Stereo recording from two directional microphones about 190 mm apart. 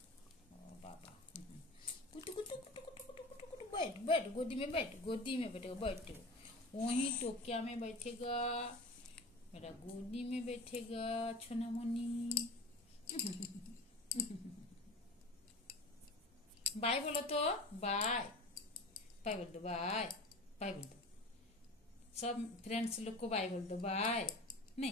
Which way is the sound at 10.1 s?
35° left (ahead or behind).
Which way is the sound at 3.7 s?
25° left (ahead or behind).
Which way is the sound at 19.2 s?
35° left (ahead or behind).